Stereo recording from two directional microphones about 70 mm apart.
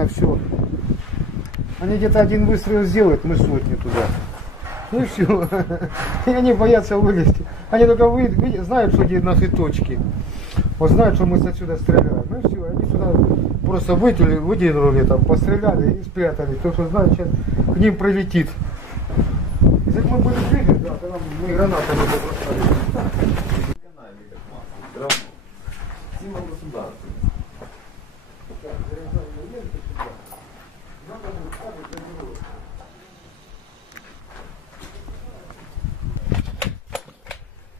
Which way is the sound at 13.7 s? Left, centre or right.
Centre.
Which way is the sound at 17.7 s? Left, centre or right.
Centre.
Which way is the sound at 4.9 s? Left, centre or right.
Centre.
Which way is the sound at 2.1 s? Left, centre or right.
Left.